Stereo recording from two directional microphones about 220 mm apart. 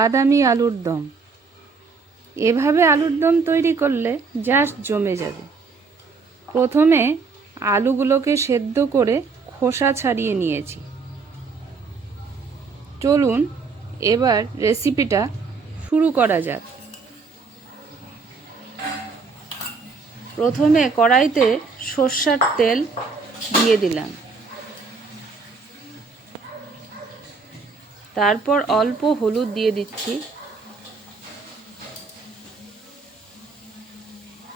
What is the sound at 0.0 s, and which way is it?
Speech, 15° right (ahead or behind).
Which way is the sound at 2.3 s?
15° right (ahead or behind).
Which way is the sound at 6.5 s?
10° right (ahead or behind).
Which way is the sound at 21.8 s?
40° left (ahead or behind).